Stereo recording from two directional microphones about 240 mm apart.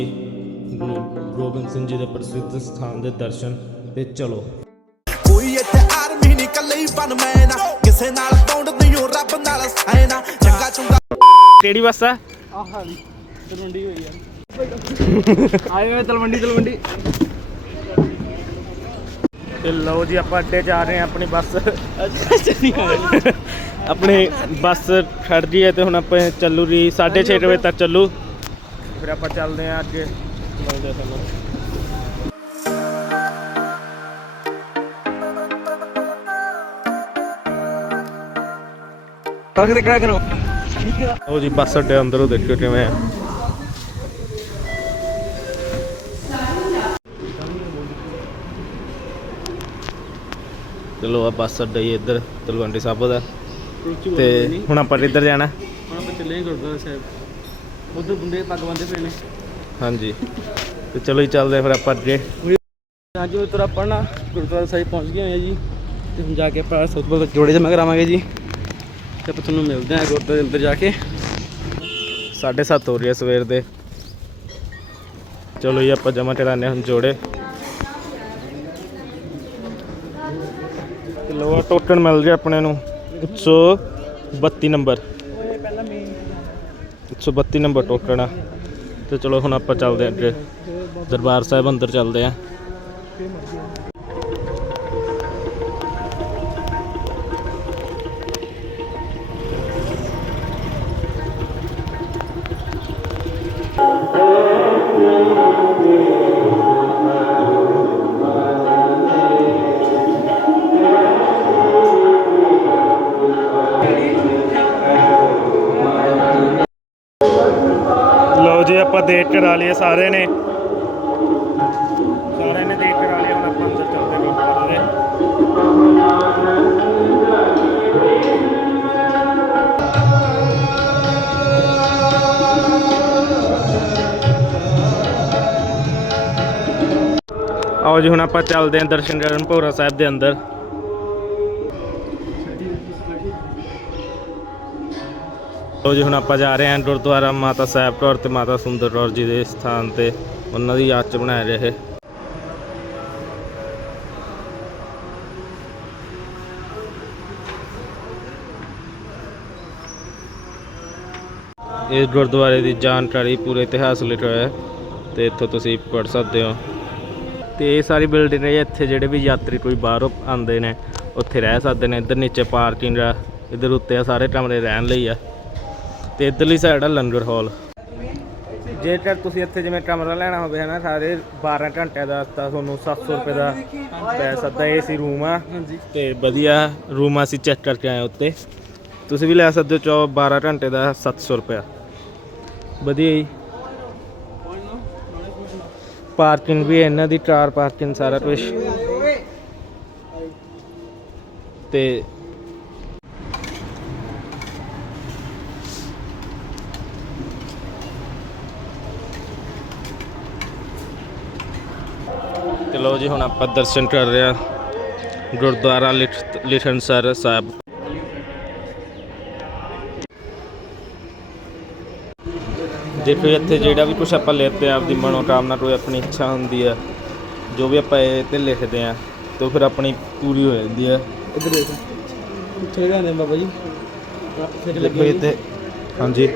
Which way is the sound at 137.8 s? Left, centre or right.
Centre.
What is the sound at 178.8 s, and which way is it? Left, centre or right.
Speech, centre.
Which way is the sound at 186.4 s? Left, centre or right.
Centre.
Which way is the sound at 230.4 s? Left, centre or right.
Centre.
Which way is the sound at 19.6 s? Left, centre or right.
Centre.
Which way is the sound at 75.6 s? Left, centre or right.
Centre.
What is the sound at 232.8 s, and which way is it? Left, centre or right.
Speech, left.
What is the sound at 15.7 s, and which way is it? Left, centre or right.
Speech, right.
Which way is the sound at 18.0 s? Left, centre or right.
Centre.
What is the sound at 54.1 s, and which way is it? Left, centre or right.
Speech, centre.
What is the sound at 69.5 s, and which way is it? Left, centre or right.
Speech, centre.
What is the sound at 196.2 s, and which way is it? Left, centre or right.
A man's voice, centre.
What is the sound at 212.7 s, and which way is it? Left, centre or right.
A man's voice, centre.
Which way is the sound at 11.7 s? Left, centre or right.
Centre.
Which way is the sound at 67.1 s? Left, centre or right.
Centre.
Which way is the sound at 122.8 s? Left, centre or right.
Centre.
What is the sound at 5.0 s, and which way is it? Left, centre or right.
Music, centre.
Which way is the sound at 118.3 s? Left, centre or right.
Centre.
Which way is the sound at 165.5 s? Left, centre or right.
Centre.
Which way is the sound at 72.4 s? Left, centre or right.
Centre.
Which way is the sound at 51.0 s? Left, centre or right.
Centre.